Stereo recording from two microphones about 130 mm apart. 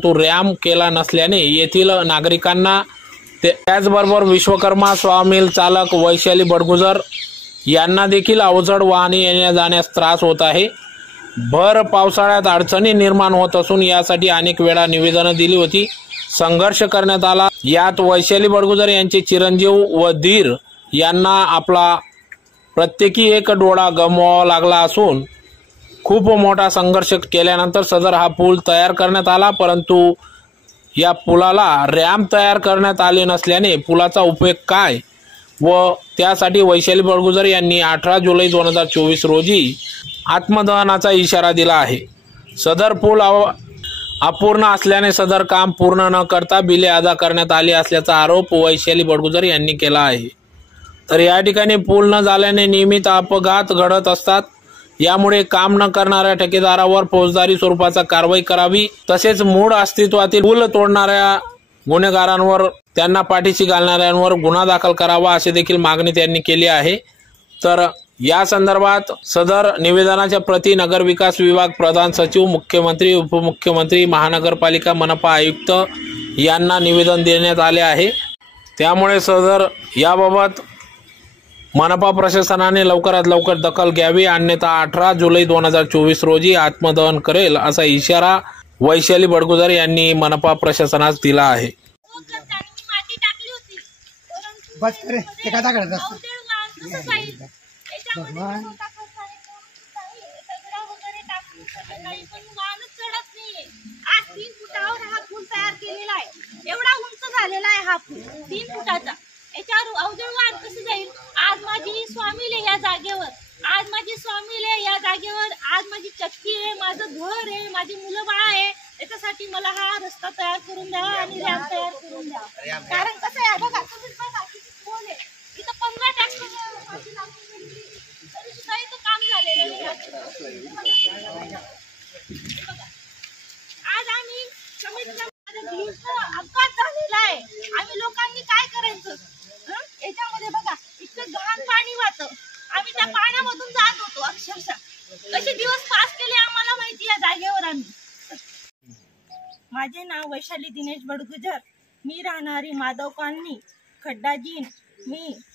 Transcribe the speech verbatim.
तो रॅम्प केला नसल्याने येथील नागरिकांना त्याचबरोबर विश्वकर्मा सॉमिल चालक वैशाली बडगुजर यांना देखील अवजड वाहने येण्या जाण्यास त्रास होत आहे। भर पावसाळ्यात अडचणी निर्माण होत असून यासाठी अनेक वेळा निवेदन दिली होती, संघर्ष करण्यात आला। यात वैशाली बडगुजर यांचे चिरंजीव व धीर यांना आपला प्रत्येकी एक डोळा गमवावा लागला असून खूप मोठा संघर्ष केल्यानंतर सदर हा पूल तयार करण्यात आला, परंतु या पुलाला रॅम्प तयार करण्यात आले नसल्याने पुलाचा उपयोग काय व त्यासाठी वैशाली बडगुजर यांनी अठरा जुलै दोन हजार चोवीस रोजी आत्मदहनाचा इशारा दिला आहे। सदर पूल अपूर्ण असल्याने सदर काम पूर्ण न करता बिले अदा करण्यात आली असल्याचा आरोप वैशाली बडगुजर यांनी केला आहे। तर या ठिकाणी पूल न झाल्याने नियमित अपघात घडत असतात, यामुळे काम न करणाऱ्या ठेकेदारावर फौजदारी स्वरूपाचा कारवाई करावी, तसेच मूळ अस्तित्वातील पूल तोडणाऱ्या गुन्हेगारांवर त्यांना पाठीशी घालणाऱ्यांवर गुन्हा दाखल करावा अशी देखील मागणी त्यांनी केली आहे। तर या संदर्भात सदर निवेदनाच्या प्रती नगरविकास विभाग प्रधान सचिव, मुख्यमंत्री, उपमुख्यमंत्री, महानगरपालिका, मनपा आयुक्त यांना निवेदन देण्यात आले आहे। त्यामुळे सदर याबाबत मनपा प्रशासनाने लवकरात लवकर दखल घ्यावी, अन्यथा अठरा जुलै दोन हजार चोवीस रोजी आत्मदहन करेल असा इशारा वैशाली बडगुजर यांनी मनपा प्रशासनास दिला आहे। एवढा उंच झालेला आहे हा पूल, तीन फुटाचा, याच्यावर अवजड वाहन कसं जाईल? आज माझी स्वामील आहे या जागेवर, आज माझी स्वामील आहे या जागेवर, आज माझी चक्की आहे, माझं घर आहे, माझी मुलं बाळ आहे, त्याच्यासाठी मला हा रस्ता तयार करून द्यावा आणि रॅम्प तयार करून द्यावा। कारण कसं आहे बघा, तुम्ही बघा किती खोल आहे, इथं पंधरा ट्रॅक्टर तरी सुद्धा इथं काम झालेलं नाही। आज आम्ही कमीत कमी अपघात झालेला आहे, आम्ही लोकांनी काय करायचं? याच्यामध्ये बघा इतकं घाण पाणी वाहतं, आम्ही त्या पाण्यामधून जात होतो अक्षरशः, कसे दिवस पास केले आम्हाला माहिती या जागेवर आम्ही। माझे नाव वैशाली दिनेश बडगुजर, मी राहणारी माधव कॉलनी, खड्डाजीन। मी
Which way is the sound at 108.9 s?
Centre (ahead or behind).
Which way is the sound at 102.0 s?
5° right (ahead or behind).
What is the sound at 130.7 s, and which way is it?
Speech, 5° left (ahead or behind).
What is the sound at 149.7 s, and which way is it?
Speech, 5° right (ahead or behind).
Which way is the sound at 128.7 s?
Centre (ahead or behind).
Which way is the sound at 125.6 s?
5° right (ahead or behind).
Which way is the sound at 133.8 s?
Centre (ahead or behind).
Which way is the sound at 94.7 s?
35° right (ahead or behind).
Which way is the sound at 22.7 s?
10° right (ahead or behind).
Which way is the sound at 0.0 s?
15° right (ahead or behind).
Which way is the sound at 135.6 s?
10° left (ahead or behind).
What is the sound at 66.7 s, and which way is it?
A man's voice, centre (ahead or behind).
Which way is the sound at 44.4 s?
10° right (ahead or behind).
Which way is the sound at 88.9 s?
5° right (ahead or behind).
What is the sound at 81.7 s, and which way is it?
A man's voice, 5° right (ahead or behind).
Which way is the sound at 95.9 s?
Centre (ahead or behind).